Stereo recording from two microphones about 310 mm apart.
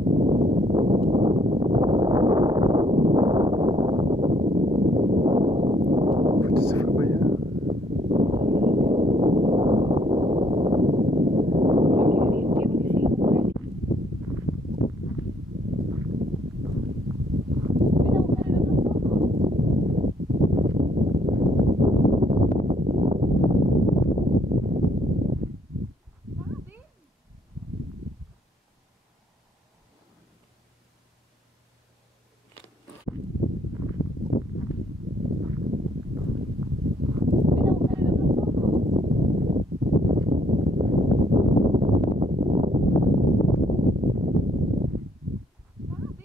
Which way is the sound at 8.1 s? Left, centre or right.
Centre.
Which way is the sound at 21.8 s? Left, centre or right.
Centre.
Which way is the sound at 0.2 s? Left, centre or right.
Right.